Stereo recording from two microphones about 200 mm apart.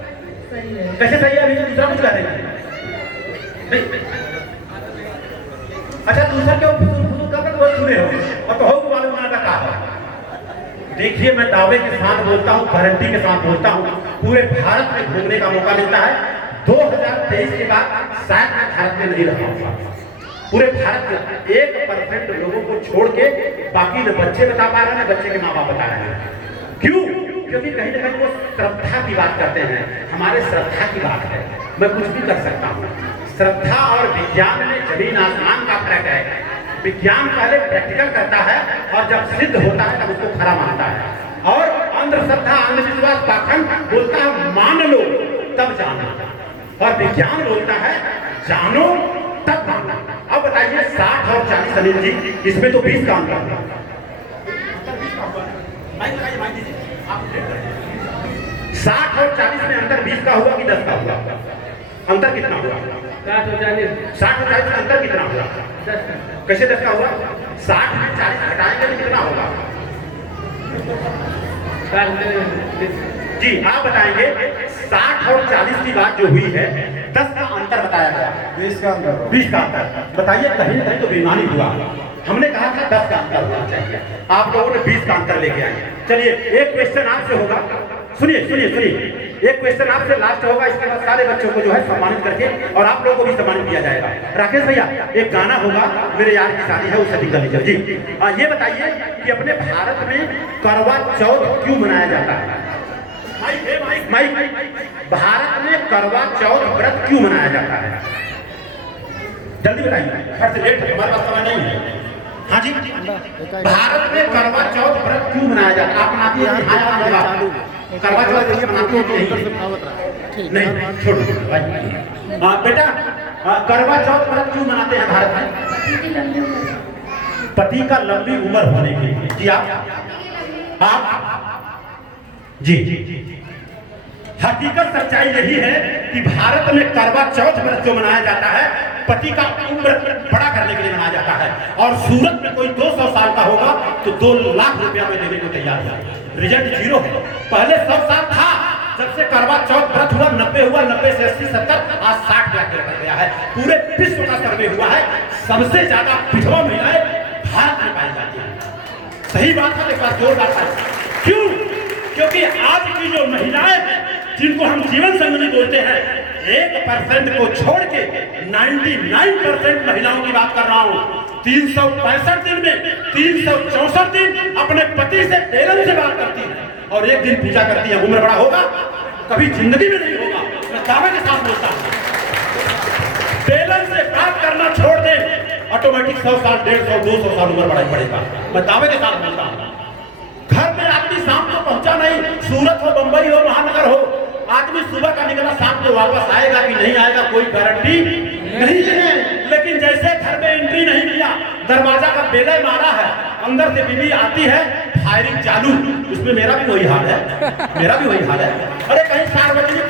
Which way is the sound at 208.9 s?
35° right (ahead or behind).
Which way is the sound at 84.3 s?
50° left (ahead or behind).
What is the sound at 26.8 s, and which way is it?
A man's voice, 50° left (ahead or behind).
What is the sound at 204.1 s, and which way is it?
Speech, 35° right (ahead or behind).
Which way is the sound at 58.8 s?
50° left (ahead or behind).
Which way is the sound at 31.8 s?
50° left (ahead or behind).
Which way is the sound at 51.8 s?
50° left (ahead or behind).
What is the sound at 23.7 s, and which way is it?
A man's voice, 50° left (ahead or behind).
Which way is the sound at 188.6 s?
40° right (ahead or behind).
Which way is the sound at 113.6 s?
50° right (ahead or behind).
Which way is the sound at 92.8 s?
55° left (ahead or behind).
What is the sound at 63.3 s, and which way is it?
Speech, 50° left (ahead or behind).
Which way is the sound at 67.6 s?
50° left (ahead or behind).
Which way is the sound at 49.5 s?
50° left (ahead or behind).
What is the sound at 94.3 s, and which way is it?
A man's voice, 55° left (ahead or behind).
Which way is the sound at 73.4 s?
50° left (ahead or behind).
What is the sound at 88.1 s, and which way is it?
A man's voice, 55° left (ahead or behind).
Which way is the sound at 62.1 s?
50° left (ahead or behind).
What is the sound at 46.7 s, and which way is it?
A man's voice, 50° left (ahead or behind).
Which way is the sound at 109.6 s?
60° left (ahead or behind).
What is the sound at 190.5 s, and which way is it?
Music, 40° right (ahead or behind).